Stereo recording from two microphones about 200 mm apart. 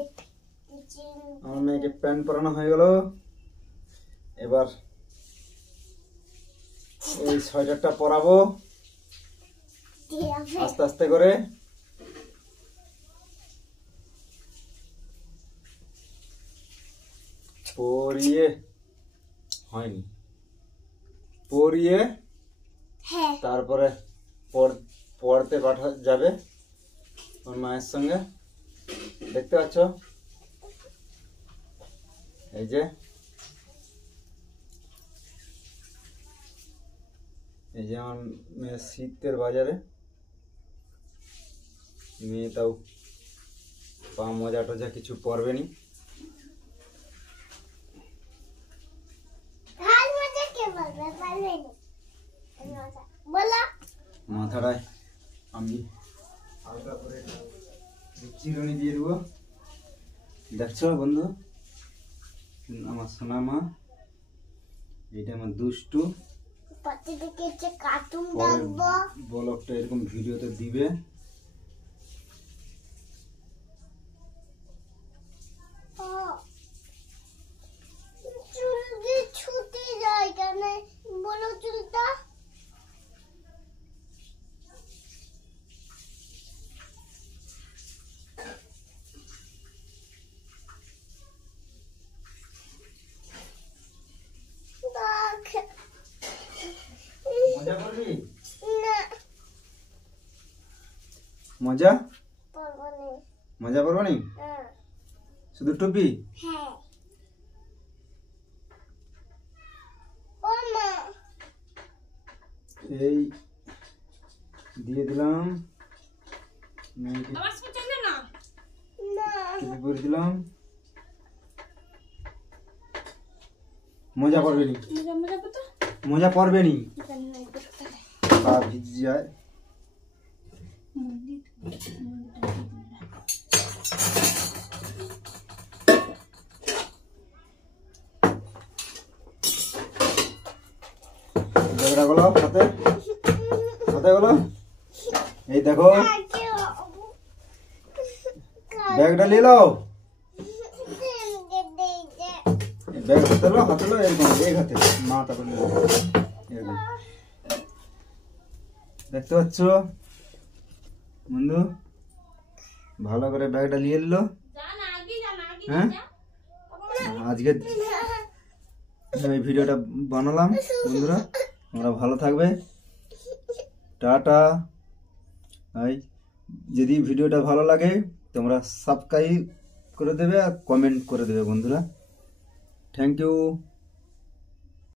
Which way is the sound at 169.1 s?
5° right (ahead or behind).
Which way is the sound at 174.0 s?
30° right (ahead or behind).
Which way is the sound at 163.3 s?
5° left (ahead or behind).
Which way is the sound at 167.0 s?
5° right (ahead or behind).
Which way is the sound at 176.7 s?
Centre (ahead or behind).